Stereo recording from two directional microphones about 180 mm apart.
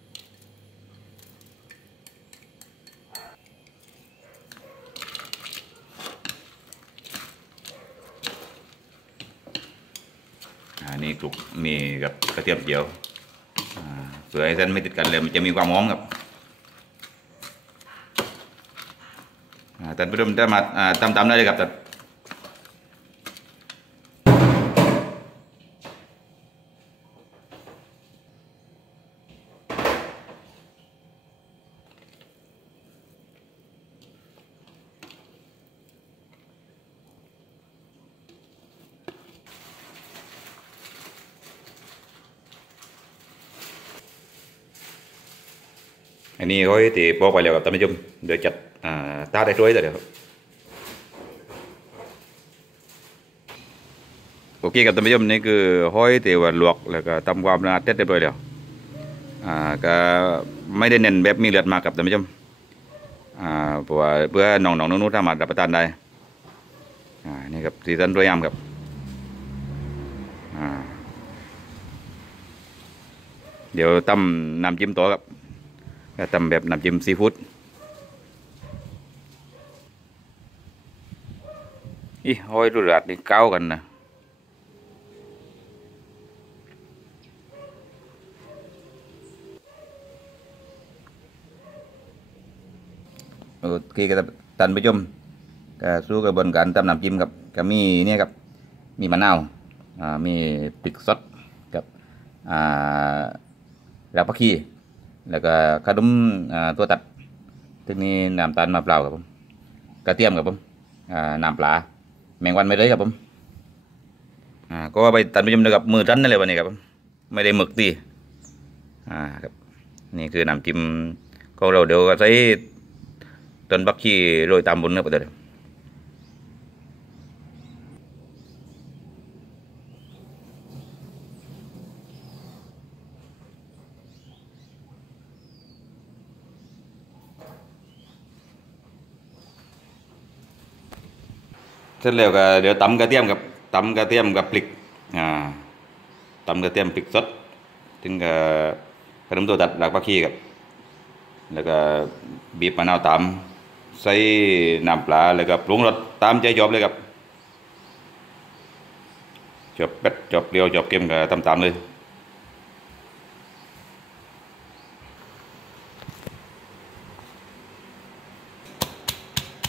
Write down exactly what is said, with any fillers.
นี่กลุกนี่กับกระเทียมเจียวเพื่อให้เส้นไม่ติดกันเลยมันจะมีความหอมครับท่านผู้ชมจะมาตำๆได้เลยครับอันนี้เขาตีปอกไปแล้วกับท่านผู้ชมเดี๋ยวจัดตาได้ด้วยแต่เดี๋ยวโอเคกับท่านผู้ชมนี่คือห้อยตีว่าลวกแล้วก็ทำความสะอาดเสร็จเรียบร้อยแล้วอ่าก็ไม่ได้เน้นแบบมีเลือดมากกับท่านผู้ชมอ่าเพราะว่าเพื่อน้องๆนุ่นๆสามารถรับประทานได้อ่านี่ครับสีสันสวยงามครับอ่าเดี๋ยวทำน้ำจิ้มต่อครับทำแบบน้ำจิ้มซีฟู้ดอีห้อยดูรัดนี่เก้ากันนะโอเคครับท่านผู้ชมก็สู้กระบวนการทำน้ำจิ้มกับก็มีเนี่ยครับมีมะนาวอ่ามีพริกสดกับอ่ารากผักชีแล้วก็ขนมตัวตัดที่นี่น้ำตาลมะพร้าวครับผมกระเทียมครับผมน้ำปลาแมงวันไม่เลยครับผมก็ไปตัดไปจมกับมือรั้นนั่นเลยวันนี้ครับผมไม่ได้หมึกตีครับนี่คือน้ำจิ้มของเราเดี๋ยวก็ใช้ต้นบักชีโรยตามบนเนื้อไปเลยเสร็จแล้วก็เดี๋ยวตำกระเทียมกับตำกระเทียมกับพริกอ่าตำกระเทียมพริกสดถึงกับขนมตัวตัดรากผักชีกับแล้วก็บีบมะนาวตามใส่น้ำปลาแล้วก็ปรุงรสตามใจชอบเลยครับชอบเผ็ดชอบเปรี้ยวชอบเค็มก็ตามๆเลย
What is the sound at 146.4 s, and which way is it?
A man's voice, centre (ahead or behind).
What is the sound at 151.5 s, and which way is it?
Speech, centre (ahead or behind).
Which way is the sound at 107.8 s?
25° right (ahead or behind).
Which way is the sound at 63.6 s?
Centre (ahead or behind).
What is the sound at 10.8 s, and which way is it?
Speech, centre (ahead or behind).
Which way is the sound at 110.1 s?
25° right (ahead or behind).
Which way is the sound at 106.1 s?
15° right (ahead or behind).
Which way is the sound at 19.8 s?
Centre (ahead or behind).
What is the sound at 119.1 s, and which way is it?
Speech, centre (ahead or behind).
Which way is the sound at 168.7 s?
Centre (ahead or behind).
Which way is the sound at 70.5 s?
Centre (ahead or behind).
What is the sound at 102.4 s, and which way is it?
Speech, 20° right (ahead or behind).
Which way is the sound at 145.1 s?
Centre (ahead or behind).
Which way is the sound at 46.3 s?
Centre (ahead or behind).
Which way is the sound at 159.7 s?
Centre (ahead or behind).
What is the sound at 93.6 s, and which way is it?
Speech, 20° right (ahead or behind).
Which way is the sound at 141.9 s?
Centre (ahead or behind).